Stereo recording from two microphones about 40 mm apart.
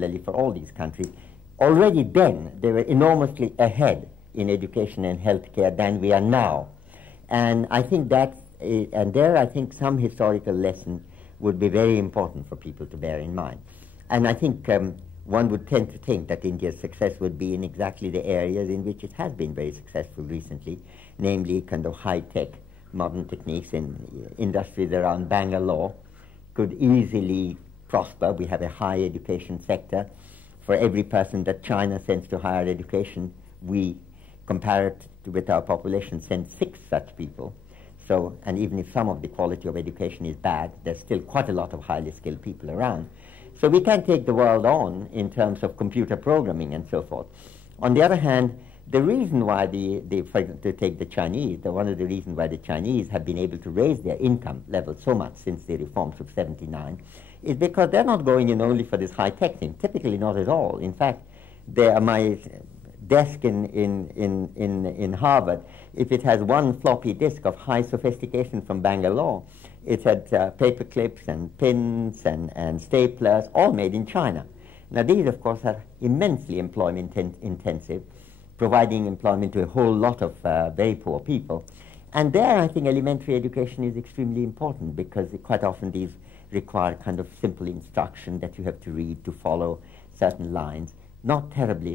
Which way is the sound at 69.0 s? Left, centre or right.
Right.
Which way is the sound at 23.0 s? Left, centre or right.
Right.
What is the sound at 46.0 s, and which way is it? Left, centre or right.
A man's voice, right.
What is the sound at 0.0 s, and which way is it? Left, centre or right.
Speech, right.